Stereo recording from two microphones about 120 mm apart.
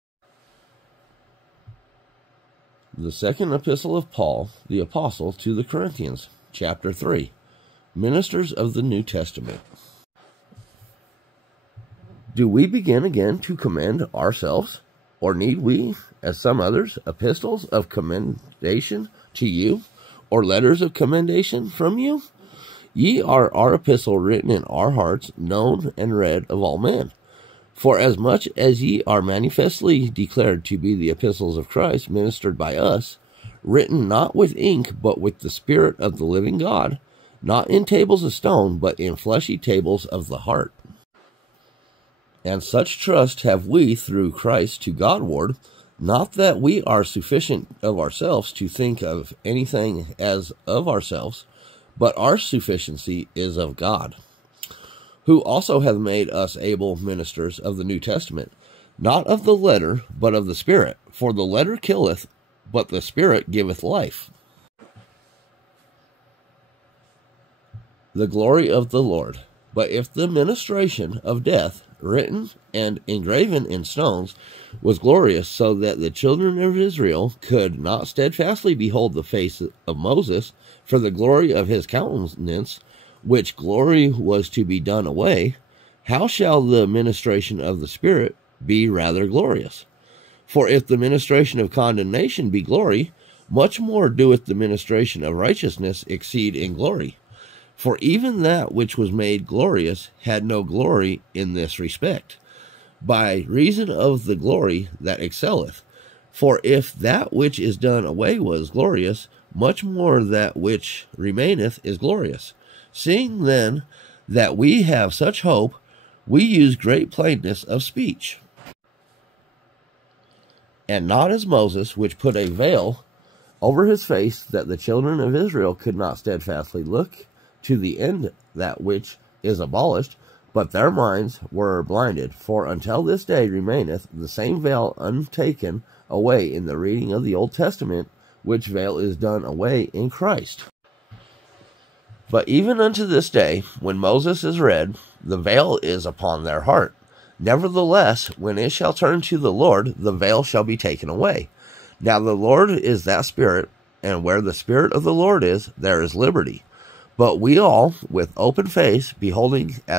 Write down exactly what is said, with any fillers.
The second epistle of Paul, the apostle, to the Corinthians, chapter three, Ministers of the New Testament. Do we begin again to commend ourselves, or need we, as some others, epistles of commendation to you, or letters of commendation from you? Ye are our epistle written in our hearts, known and read of all men. For as much as ye are manifestly declared to be the epistles of Christ, ministered by us, written not with ink, but with the Spirit of the living God, not in tables of stone, but in fleshy tables of the heart. And such trust have we through Christ to Godward, not that we are sufficient of ourselves to think of anything as of ourselves, but our sufficiency is of God, who also hath made us able ministers of the New Testament, not of the letter, but of the Spirit. For the letter killeth, but the Spirit giveth life. The glory of the Lord. But if the ministration of death, written and engraven in stones, was glorious, so that the children of Israel could not steadfastly behold the face of Moses, for the glory of his countenance, which glory was to be done away, how shall the ministration of the Spirit be rather glorious? For if the ministration of condemnation be glory, much more doeth the ministration of righteousness exceed in glory. For even that which was made glorious had no glory in this respect, by reason of the glory that excelleth. For if that which is done away was glorious, much more that which remaineth is glorious. Seeing then that we have such hope, we use great plainness of speech. And not as Moses, which put a veil over his face, that the children of Israel could not steadfastly look to the end that which is abolished, but their minds were blinded. For until this day remaineth the same veil untaken away in the reading of the Old Testament, which veil is done away in Christ. But even unto this day, when Moses is read, the veil is upon their heart. Nevertheless, when it shall turn to the Lord, the veil shall be taken away. Now the Lord is that Spirit, and where the Spirit of the Lord is, there is liberty. But we all, with open face, beholding as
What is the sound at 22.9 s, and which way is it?
Speech, 45° right (ahead or behind).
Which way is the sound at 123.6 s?
30° right (ahead or behind).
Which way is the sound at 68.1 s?
55° right (ahead or behind).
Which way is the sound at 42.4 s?
50° right (ahead or behind).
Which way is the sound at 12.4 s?
30° right (ahead or behind).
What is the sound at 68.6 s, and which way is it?
Speech, 55° right (ahead or behind).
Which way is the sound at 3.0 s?
45° right (ahead or behind).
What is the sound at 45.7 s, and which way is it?
Speech, 50° right (ahead or behind).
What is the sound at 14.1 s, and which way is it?
Speech, 35° right (ahead or behind).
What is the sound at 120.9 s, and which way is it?
Speech, 70° right (ahead or behind).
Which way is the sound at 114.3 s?
80° right.